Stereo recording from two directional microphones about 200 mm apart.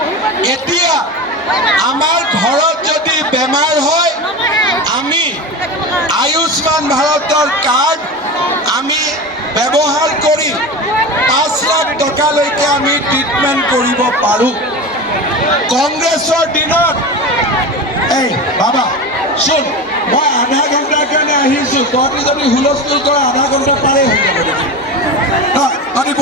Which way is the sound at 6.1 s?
20° right (ahead or behind).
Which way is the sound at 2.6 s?
20° right (ahead or behind).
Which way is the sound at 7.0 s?
Centre (ahead or behind).